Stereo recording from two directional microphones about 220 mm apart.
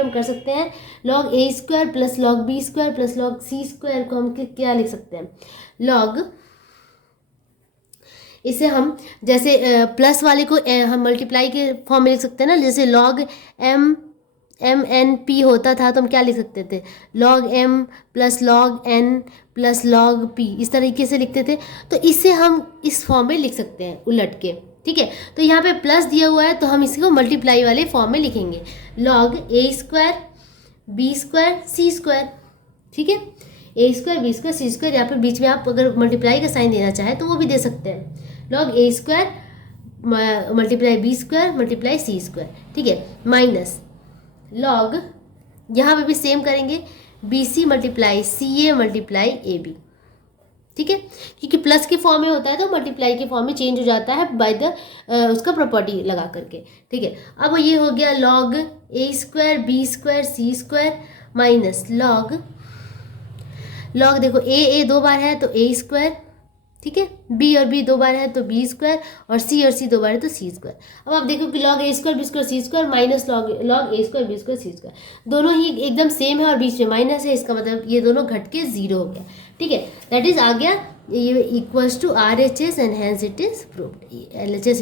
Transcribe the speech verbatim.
हम कर सकते हैं लॉग ए square plus log B square plus log c square को हम क्या लिख सकते हैं, लॉग, इसे हम जैसे प्लस वाले को हम मल्टीप्लाई के फॉर्म में लिख सकते हैं ना, जैसे log M M N P होता था तो हम क्या लिख सकते थे, log M plus log N plus log P, इस तरीके से लिखते थे। तो इसे हम इस फॉर्म में लिख सकते हैं उलट के, ठीक है। तो यहाँ पे प्लस दिया हुआ है तो हम इसको मल्टीप्लाई वाले फॉर्म में लिखेंगे, लॉग ए स्क्वायर बी स्क्वायर सी स्क्वायर, ठीक है। ए स्क्वायर बी स्क्वायर सी स्क्वायर, यहाँ पे बीच में आप अगर मल्टीप्लाई का साइन देना चाहें तो वो भी दे सकते हैं, लॉग ए square multiply B square multiply C square, ठीक है, माइनस लॉग, यहाँ पे भी सेम करेंगे, B C multiply C A multiply A B, ठीक है, क्योंकि प्लस के फॉर्म में होता है तो मल्टीप्लाई के फॉर्म में चेंज हो जाता है बाय द उसका प्रॉपर्टी लगा करके, ठीक है। अब ये हो गया लॉग ए स्क्वायर बी स्क्वायर सी स्क्वायर माइनस लॉग, लॉग देखो ए ए दो बार है तो ए स्क्वायर, ठीक है, बी और बी दो बार है तो बी स्क्वायर और सी और सी दो बार है तो सी स्क्वायर। अब आप देखो कि लॉग ए स्क्वायर बी स्क्वायर सी स्क्वायर माइनस लॉग लॉग ए स्क्वायर बी स्क्वायर सी स्क्वायर, दोनों ही एकदम सेम है और बीच में माइनस है, इसका मतलब ये दोनों घट के जीरो हो गया, ठीक है। दैट इज आ गया ये equals to R H S and hence it is proved, L H S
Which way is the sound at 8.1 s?
45° left (ahead or behind).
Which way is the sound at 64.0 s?
45° left (ahead or behind).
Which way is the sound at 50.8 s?
45° left (ahead or behind).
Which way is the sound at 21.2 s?
40° left (ahead or behind).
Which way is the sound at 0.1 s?
25° left (ahead or behind).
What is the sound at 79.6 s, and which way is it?
A woman's voice, 25° left (ahead or behind).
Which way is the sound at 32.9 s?
35° left (ahead or behind).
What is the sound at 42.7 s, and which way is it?
Speech, 45° left (ahead or behind).